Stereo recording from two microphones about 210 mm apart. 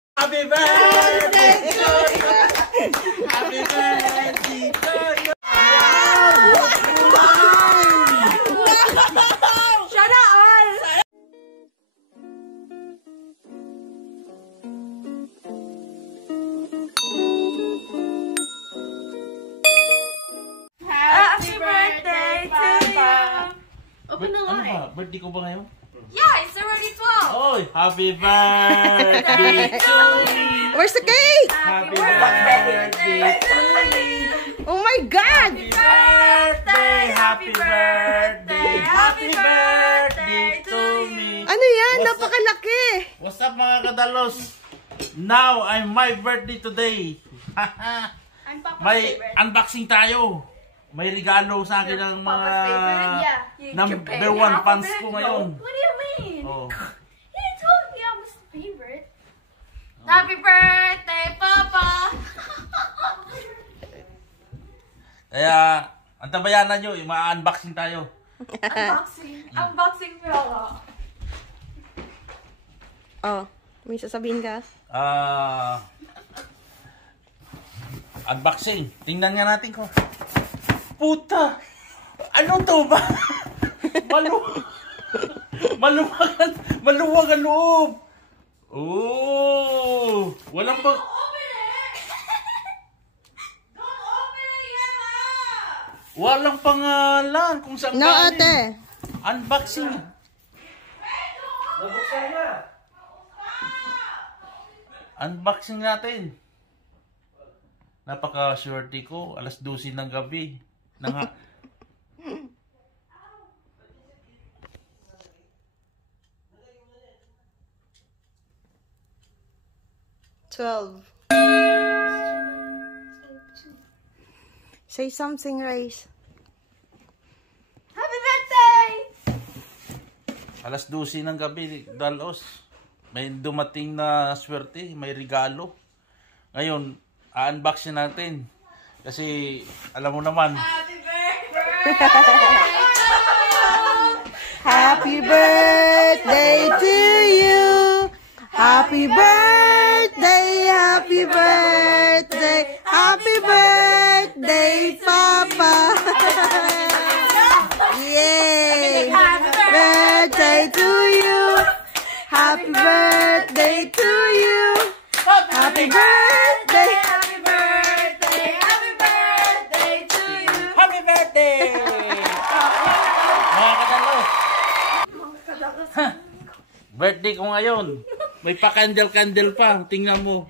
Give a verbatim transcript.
Happy birthday to you. Happy birthday to you. Shut up. Happy birthday to you. Open the line. Birthday ko ba ngayon? Yeah, it's already twelve. Oh, happy birthday to you. Where's the cake? Happy birthday to you. Oh my God. Happy birthday, happy birthday, happy birthday to me. Ano yan? Napakalaki. What's up mga kadalos? Now, I'm my birthday today. May unboxing tayo. May regalo sa akin ng mga number one fans ko ngayon. What do you mean? Oh. He told me I was favorite. Oh. Happy birthday, Papa! Kaya, antabayanan nyo, ma-unboxing tayo. Unboxing? Unboxing Papa. Oh, may sasabihin ka? Ah... Uh, unboxing. Tingnan nga natin ko. Puta! Ano to ba? Malu... Maluwag ang... Maluwag ang loob! Oh! Walang ba... Don't open it! Don't open it, Yama! Walang pangalan kung saan no, galing. Ate! Unboxing! Nabuksan na! Unboxing natin! Napaka-shorty ko. alas dose ng gabi. Nang twelve. Say something, Rice. Happy birthday! alas dose ng gabi, Dalos. May dumating na swerte, may regalo. Ngayon, a-unboxing natin. Kasi, alam mo naman. Happy birthday to you! Happy birthday to you! Happy birthday, happy birthday, happy birthday, Papa! Yay! Happy birthday to you! Happy birthday to you! Happy birthday! Birthday ko ngayon. May pa-candle-candle pa. Tingnan mo.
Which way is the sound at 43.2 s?
55° left (ahead or behind).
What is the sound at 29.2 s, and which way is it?
Speech, 5° left (ahead or behind).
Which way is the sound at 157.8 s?
35° right (ahead or behind).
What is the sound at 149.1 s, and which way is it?
Child singing, 15° left (ahead or behind).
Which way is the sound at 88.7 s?
20° left (ahead or behind).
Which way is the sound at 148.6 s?
15° left (ahead or behind).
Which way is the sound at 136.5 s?
10° left (ahead or behind).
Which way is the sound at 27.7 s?
20° left (ahead or behind).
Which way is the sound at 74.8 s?
15° left (ahead or behind).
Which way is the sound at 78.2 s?
25° left (ahead or behind).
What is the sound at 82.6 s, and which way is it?
Speech, 15° left (ahead or behind).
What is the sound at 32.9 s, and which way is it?
Speech, 55° left (ahead or behind).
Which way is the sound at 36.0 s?
25° left (ahead or behind).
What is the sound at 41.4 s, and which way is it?
A child's voice, centre (ahead or behind).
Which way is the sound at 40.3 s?
10° left (ahead or behind).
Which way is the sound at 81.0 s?
15° left (ahead or behind).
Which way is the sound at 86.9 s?
15° left (ahead or behind).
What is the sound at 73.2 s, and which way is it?
Speech, 5° left (ahead or behind).